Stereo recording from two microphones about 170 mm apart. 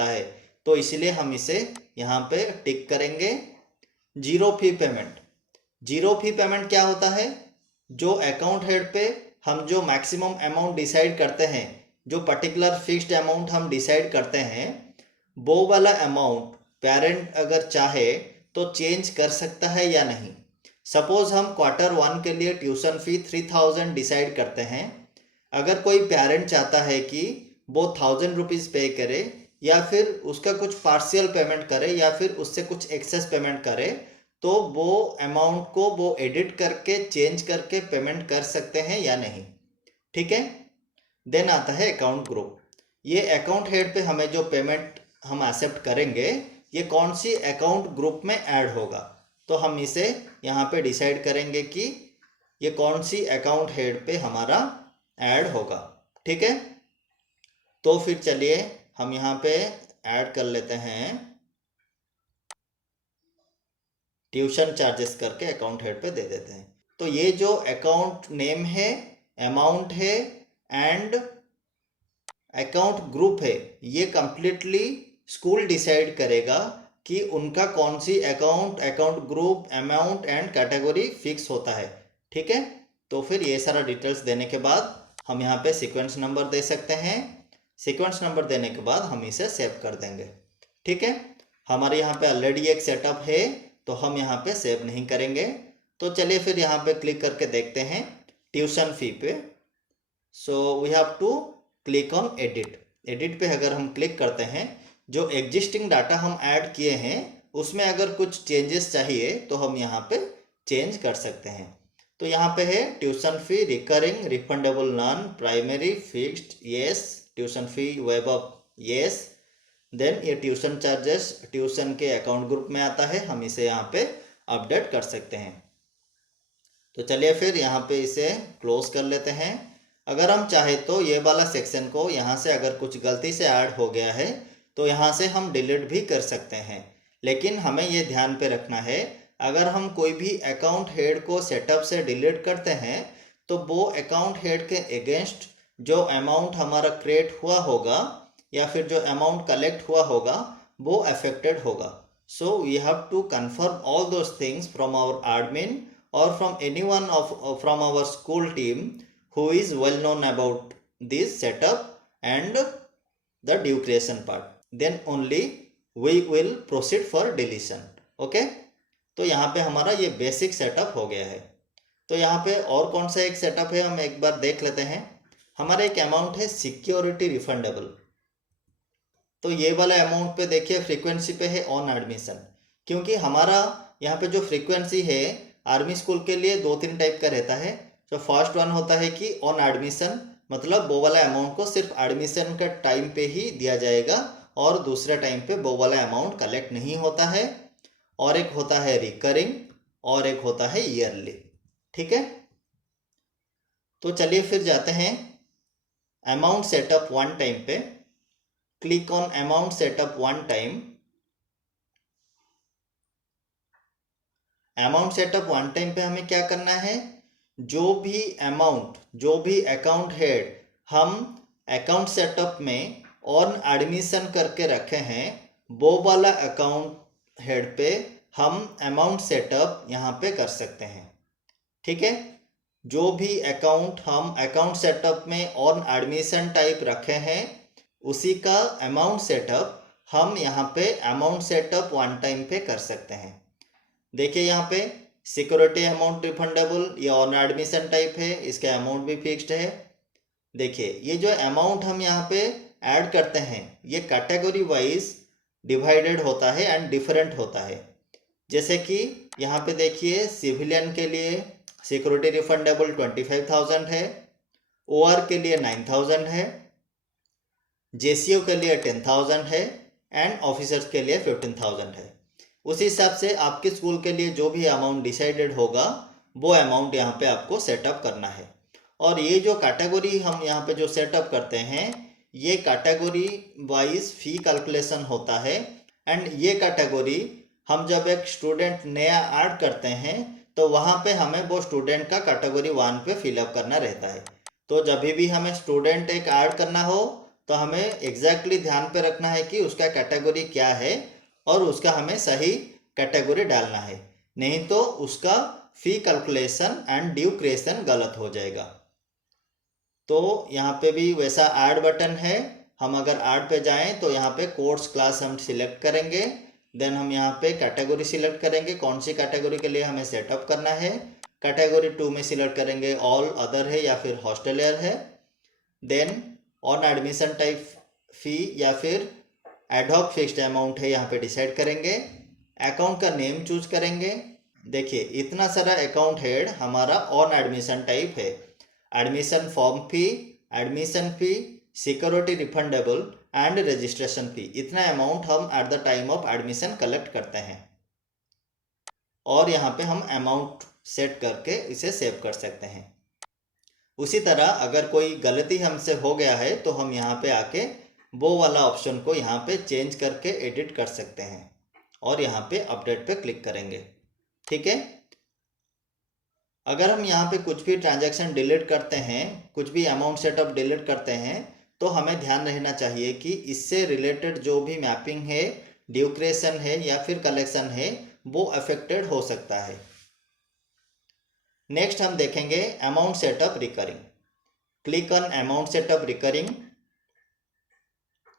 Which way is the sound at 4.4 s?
40° right (ahead or behind).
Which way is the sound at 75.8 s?
45° right (ahead or behind).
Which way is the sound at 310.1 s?
45° right (ahead or behind).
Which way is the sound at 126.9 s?
45° right (ahead or behind).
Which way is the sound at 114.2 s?
45° right (ahead or behind).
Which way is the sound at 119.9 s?
45° right (ahead or behind).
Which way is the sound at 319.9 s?
45° right (ahead or behind).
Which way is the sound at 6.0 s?
45° right (ahead or behind).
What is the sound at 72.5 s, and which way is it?
Speech, 45° right (ahead or behind).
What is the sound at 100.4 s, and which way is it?
Speech, 45° right (ahead or behind).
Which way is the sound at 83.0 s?
45° right (ahead or behind).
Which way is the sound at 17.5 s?
45° right (ahead or behind).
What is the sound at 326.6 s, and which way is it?
Speech, 45° right (ahead or behind).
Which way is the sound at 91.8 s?
45° right (ahead or behind).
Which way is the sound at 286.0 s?
45° right (ahead or behind).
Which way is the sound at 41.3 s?
45° right (ahead or behind).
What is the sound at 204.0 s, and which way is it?
Speech, 45° right (ahead or behind).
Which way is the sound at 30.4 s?
45° right (ahead or behind).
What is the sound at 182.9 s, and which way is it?
Speech, 45° right (ahead or behind).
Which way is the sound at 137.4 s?
40° right (ahead or behind).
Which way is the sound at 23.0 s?
45° right (ahead or behind).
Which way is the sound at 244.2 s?
40° right (ahead or behind).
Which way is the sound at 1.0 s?
45° right (ahead or behind).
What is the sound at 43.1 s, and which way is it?
Speech, 45° right (ahead or behind).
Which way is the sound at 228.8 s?
45° right (ahead or behind).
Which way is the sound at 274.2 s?
45° right (ahead or behind).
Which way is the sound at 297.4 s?
40° right (ahead or behind).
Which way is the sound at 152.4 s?
45° right (ahead or behind).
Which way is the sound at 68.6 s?
45° right (ahead or behind).